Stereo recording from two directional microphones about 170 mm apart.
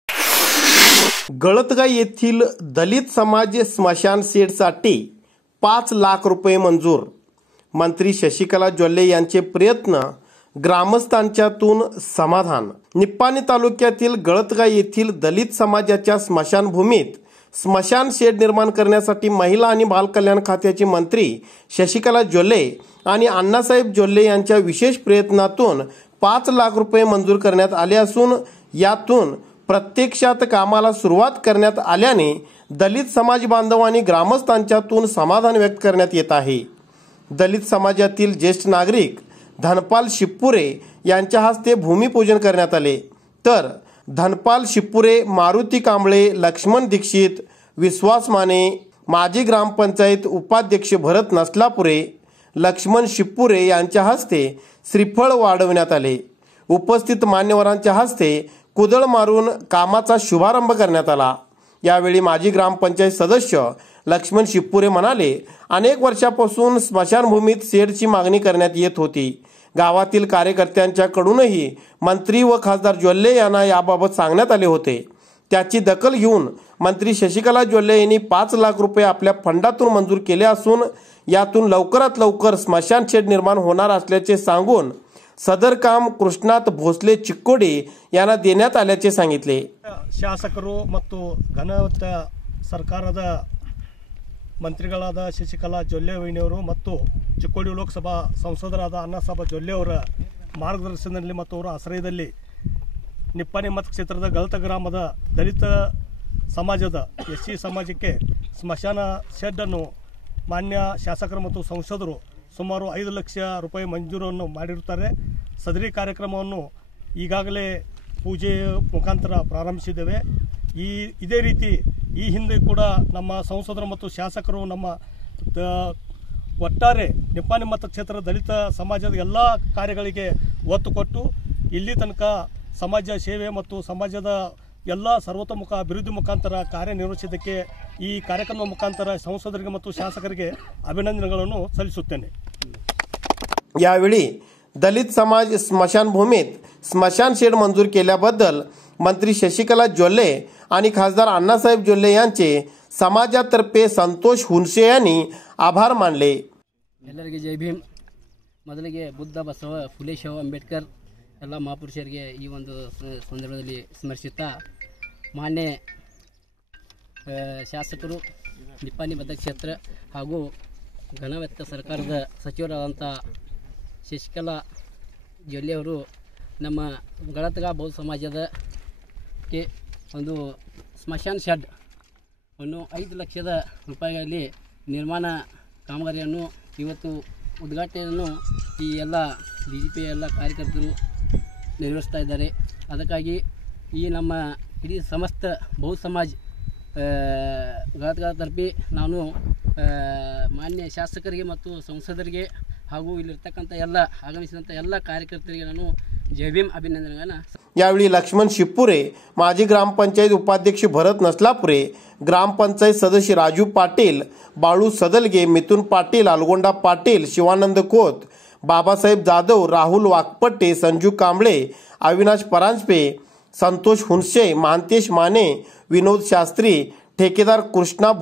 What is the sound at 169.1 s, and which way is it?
Speech, 10° left (ahead or behind).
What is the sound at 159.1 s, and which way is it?
Speech, 10° left (ahead or behind).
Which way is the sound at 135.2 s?
10° left (ahead or behind).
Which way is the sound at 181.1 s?
35° left (ahead or behind).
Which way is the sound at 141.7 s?
40° left (ahead or behind).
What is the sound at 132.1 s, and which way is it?
Speech, 35° left (ahead or behind).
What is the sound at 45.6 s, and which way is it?
Speech, centre (ahead or behind).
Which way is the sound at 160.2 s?
10° left (ahead or behind).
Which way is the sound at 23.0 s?
Centre (ahead or behind).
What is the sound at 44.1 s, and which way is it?
Speech, 5° left (ahead or behind).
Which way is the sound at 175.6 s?
10° left (ahead or behind).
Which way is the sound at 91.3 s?
5° left (ahead or behind).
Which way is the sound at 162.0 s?
40° left (ahead or behind).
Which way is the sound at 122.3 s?
10° left (ahead or behind).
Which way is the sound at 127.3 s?
10° left (ahead or behind).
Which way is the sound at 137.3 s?
40° left (ahead or behind).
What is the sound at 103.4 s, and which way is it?
Speech, 10° left (ahead or behind).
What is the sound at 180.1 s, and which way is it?
Speech, 5° left (ahead or behind).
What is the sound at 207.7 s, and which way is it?
Speech, centre (ahead or behind).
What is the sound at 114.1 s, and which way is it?
A man's voice, 5° left (ahead or behind).